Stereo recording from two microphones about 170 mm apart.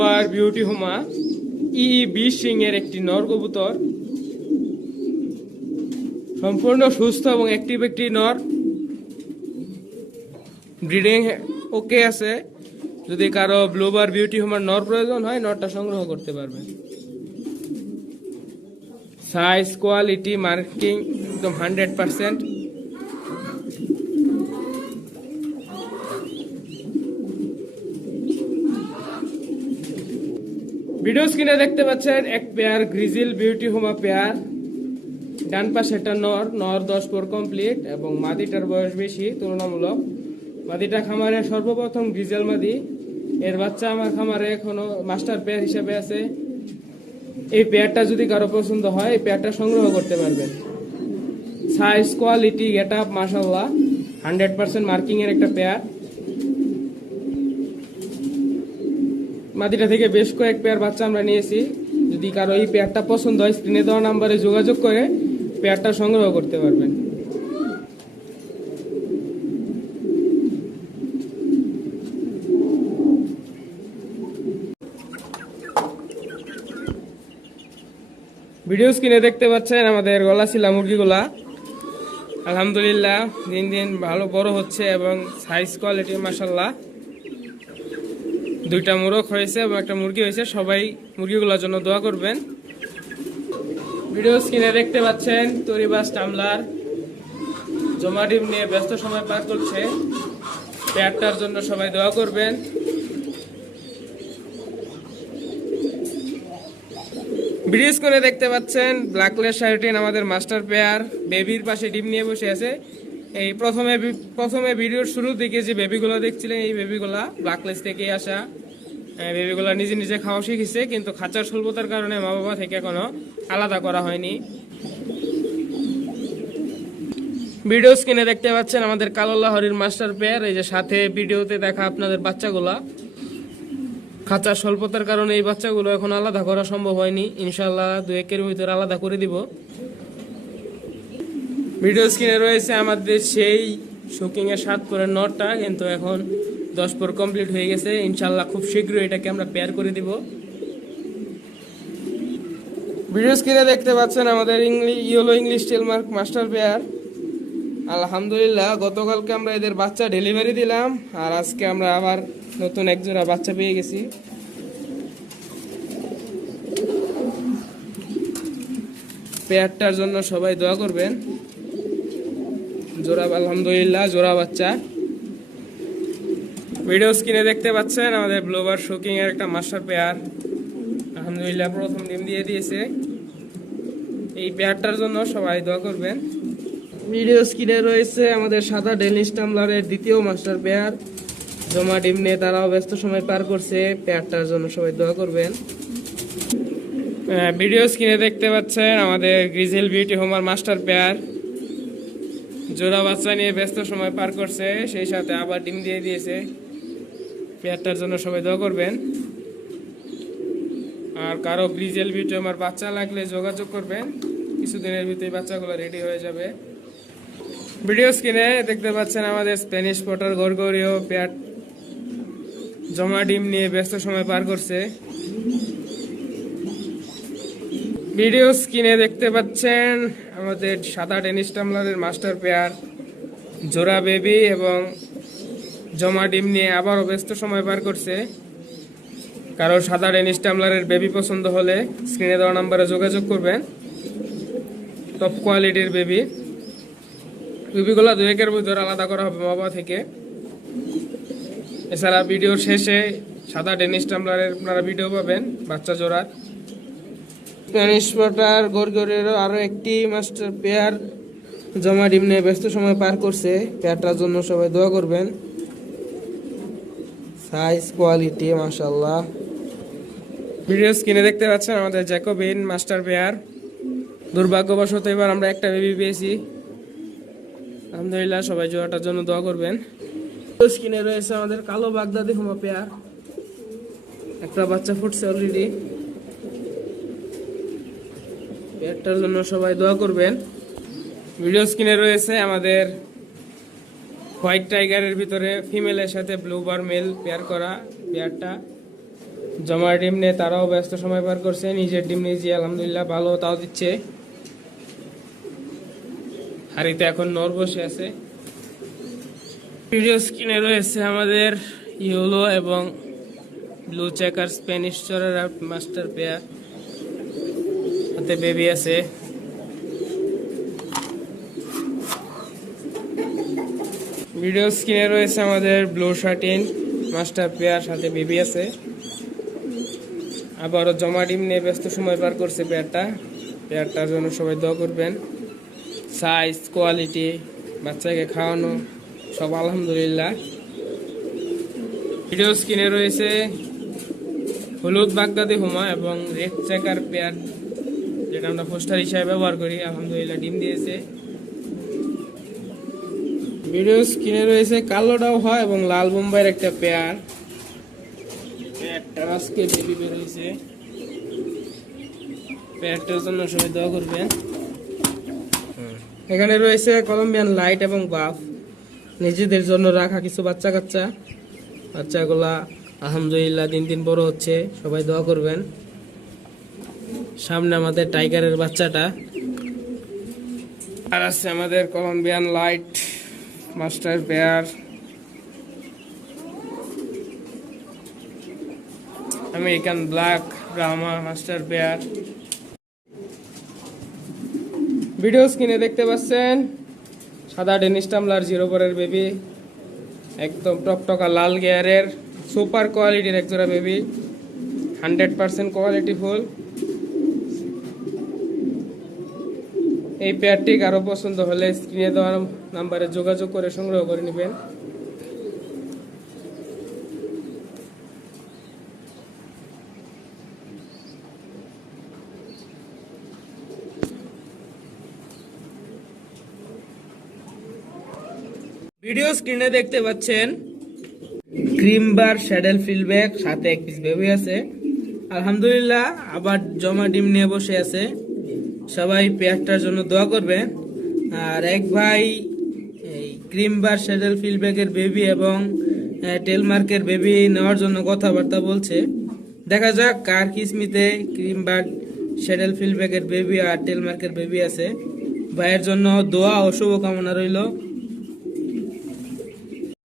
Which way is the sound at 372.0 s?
15° right (ahead or behind).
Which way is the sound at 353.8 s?
Centre (ahead or behind).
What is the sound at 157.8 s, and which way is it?
Speech, 10° right (ahead or behind).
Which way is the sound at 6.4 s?
5° left (ahead or behind).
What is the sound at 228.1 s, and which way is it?
Speech, 5° left (ahead or behind).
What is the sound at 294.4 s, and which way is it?
Speech, centre (ahead or behind).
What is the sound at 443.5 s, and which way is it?
Speech, 5° left (ahead or behind).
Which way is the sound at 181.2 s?
5° right (ahead or behind).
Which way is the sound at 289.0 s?
20° right (ahead or behind).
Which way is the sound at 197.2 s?
Centre (ahead or behind).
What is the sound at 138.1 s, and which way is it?
Speech, 10° right (ahead or behind).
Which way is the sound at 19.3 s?
5° right (ahead or behind).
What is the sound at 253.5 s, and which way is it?
Speech, 5° left (ahead or behind).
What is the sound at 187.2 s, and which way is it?
Speech, 10° right (ahead or behind).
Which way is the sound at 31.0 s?
5° left (ahead or behind).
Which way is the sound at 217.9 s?
10° left (ahead or behind).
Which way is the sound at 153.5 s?
5° right (ahead or behind).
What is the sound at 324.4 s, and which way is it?
Speech, centre (ahead or behind).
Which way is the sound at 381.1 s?
10° left (ahead or behind).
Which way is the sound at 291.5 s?
Centre (ahead or behind).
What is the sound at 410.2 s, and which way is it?
Speech, centre (ahead or behind).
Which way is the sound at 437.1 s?
5° left (ahead or behind).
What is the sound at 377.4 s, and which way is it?
A man's voice, 5° right (ahead or behind).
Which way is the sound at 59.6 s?
5° left (ahead or behind).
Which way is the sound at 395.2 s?
Centre (ahead or behind).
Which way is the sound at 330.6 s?
5° left (ahead or behind).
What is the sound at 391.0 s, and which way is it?
Speech, 5° left (ahead or behind).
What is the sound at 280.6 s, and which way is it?
A man's voice, 20° right (ahead or behind).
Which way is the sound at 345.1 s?
5° right (ahead or behind).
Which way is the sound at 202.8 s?
Centre (ahead or behind).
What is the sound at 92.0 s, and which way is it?
Speech, centre (ahead or behind).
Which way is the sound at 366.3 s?
15° right (ahead or behind).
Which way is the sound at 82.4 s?
Centre (ahead or behind).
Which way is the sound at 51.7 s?
10° left (ahead or behind).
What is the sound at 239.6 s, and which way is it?
A man's voice, 5° left (ahead or behind).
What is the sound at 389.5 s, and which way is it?
A man's voice, 10° left (ahead or behind).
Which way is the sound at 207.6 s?
5° left (ahead or behind).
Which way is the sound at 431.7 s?
5° left (ahead or behind).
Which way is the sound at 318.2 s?
5° right (ahead or behind).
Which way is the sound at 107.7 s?
5° right (ahead or behind).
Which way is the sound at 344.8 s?
Centre (ahead or behind).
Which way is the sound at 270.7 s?
5° right (ahead or behind).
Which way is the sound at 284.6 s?
20° right (ahead or behind).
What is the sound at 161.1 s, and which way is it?
A woman's voice, 5° right (ahead or behind).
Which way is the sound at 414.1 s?
Centre (ahead or behind).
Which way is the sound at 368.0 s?
10° right (ahead or behind).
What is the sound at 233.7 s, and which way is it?
A man's voice, 10° left (ahead or behind).